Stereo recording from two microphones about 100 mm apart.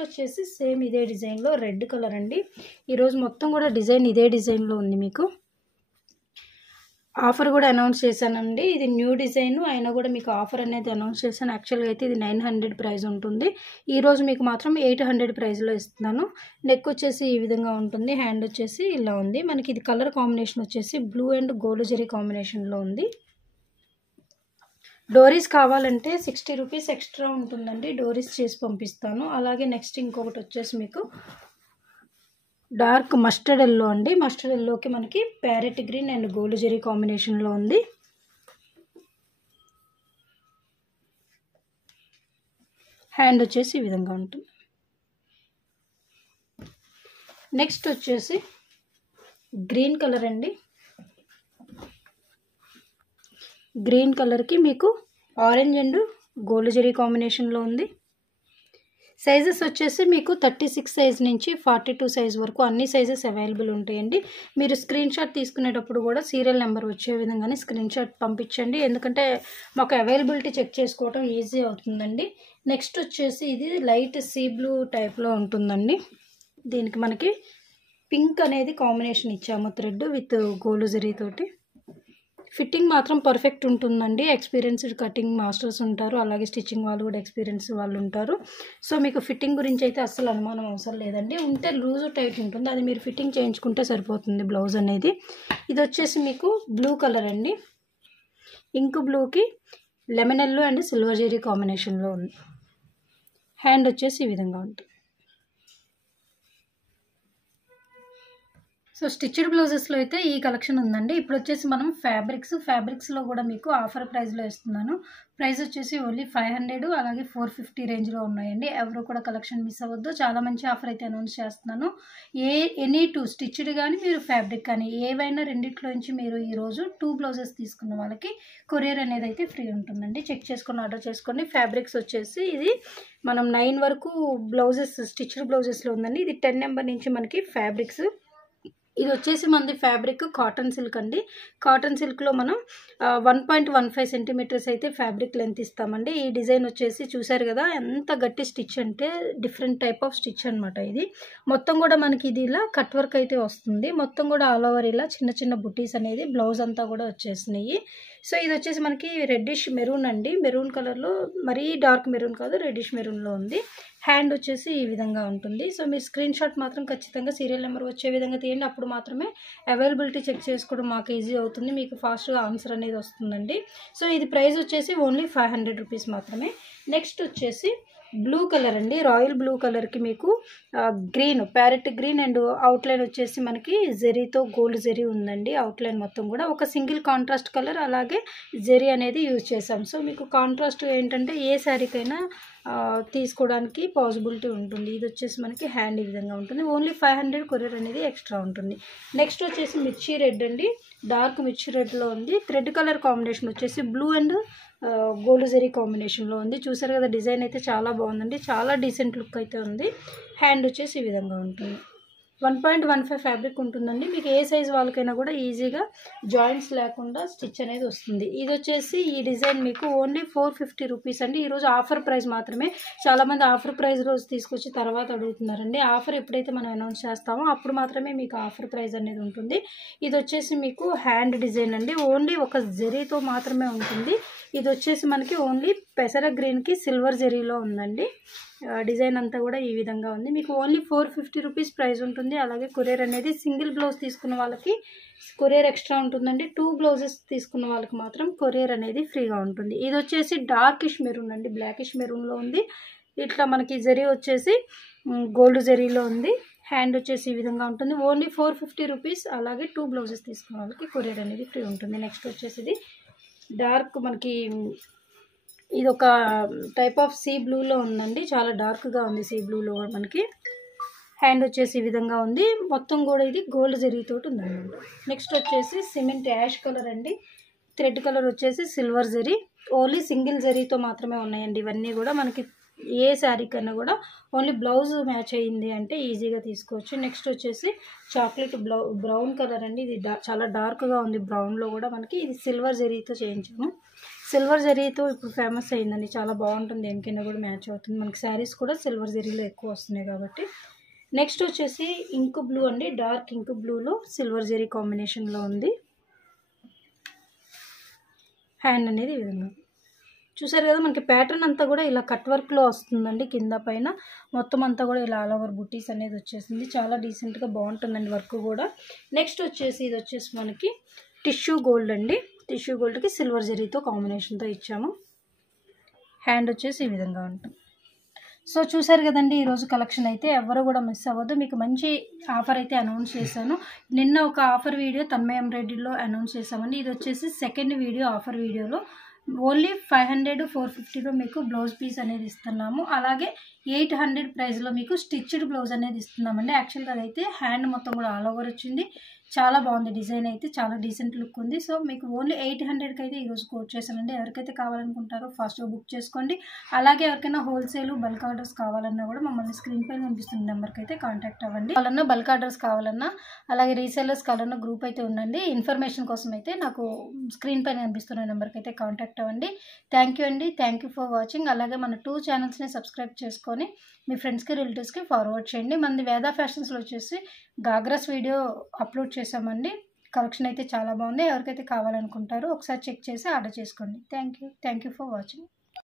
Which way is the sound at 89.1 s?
5° left (ahead or behind).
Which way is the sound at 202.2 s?
20° left (ahead or behind).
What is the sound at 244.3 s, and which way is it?
A woman's voice, 5° left (ahead or behind).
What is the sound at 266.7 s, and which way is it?
A woman's voice, 45° left (ahead or behind).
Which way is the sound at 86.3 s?
90° left.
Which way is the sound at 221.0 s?
25° left (ahead or behind).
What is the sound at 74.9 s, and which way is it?
Speech, 35° left (ahead or behind).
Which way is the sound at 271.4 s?
15° right (ahead or behind).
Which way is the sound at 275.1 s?
75° left (ahead or behind).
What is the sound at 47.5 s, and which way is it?
Speech, 20° left (ahead or behind).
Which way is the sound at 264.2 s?
90° left.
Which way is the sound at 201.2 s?
80° left.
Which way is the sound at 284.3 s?
85° left.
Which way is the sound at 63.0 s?
90° left.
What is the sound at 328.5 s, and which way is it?
A woman's voice, 15° left (ahead or behind).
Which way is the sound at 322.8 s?
25° left (ahead or behind).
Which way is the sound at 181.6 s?
20° left (ahead or behind).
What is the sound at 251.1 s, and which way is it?
A woman's voice, 40° left (ahead or behind).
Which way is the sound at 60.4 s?
65° left (ahead or behind).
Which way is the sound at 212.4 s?
30° left (ahead or behind).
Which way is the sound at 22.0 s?
25° left (ahead or behind).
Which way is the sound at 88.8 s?
15° left (ahead or behind).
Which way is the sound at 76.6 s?
20° left (ahead or behind).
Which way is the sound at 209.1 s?
20° left (ahead or behind).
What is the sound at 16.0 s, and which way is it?
A woman's voice, 25° left (ahead or behind).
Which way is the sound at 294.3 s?
15° right (ahead or behind).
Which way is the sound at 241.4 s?
20° left (ahead or behind).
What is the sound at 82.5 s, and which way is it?
A woman's voice, 40° left (ahead or behind).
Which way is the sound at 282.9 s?
20° left (ahead or behind).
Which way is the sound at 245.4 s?
90° left.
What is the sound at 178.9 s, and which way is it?
Speech, 35° left (ahead or behind).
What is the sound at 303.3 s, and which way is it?
Speech, 90° left.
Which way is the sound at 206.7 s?
30° left (ahead or behind).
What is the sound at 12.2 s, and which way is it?
A woman's voice, 20° left (ahead or behind).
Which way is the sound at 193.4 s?
60° left (ahead or behind).